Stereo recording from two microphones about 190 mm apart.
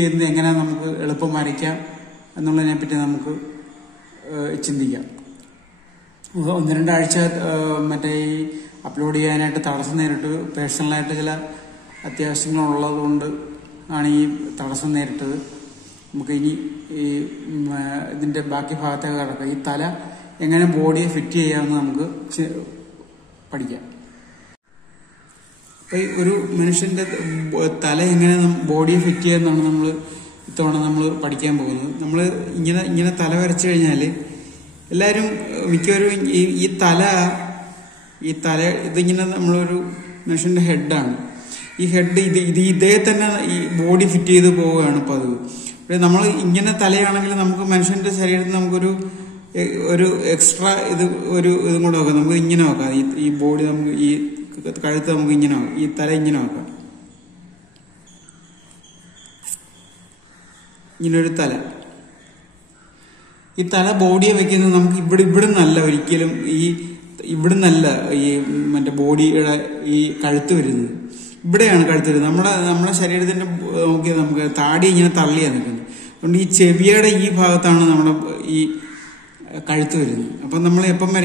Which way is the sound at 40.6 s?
35° right (ahead or behind).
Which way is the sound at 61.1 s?
40° right (ahead or behind).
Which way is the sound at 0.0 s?
20° right (ahead or behind).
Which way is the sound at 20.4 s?
20° right (ahead or behind).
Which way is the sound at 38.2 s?
40° right (ahead or behind).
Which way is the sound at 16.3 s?
20° right (ahead or behind).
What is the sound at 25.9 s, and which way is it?
A man's voice, 40° right (ahead or behind).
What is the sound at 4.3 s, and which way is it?
Speech, 20° right (ahead or behind).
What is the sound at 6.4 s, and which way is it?
Speech, 20° right (ahead or behind).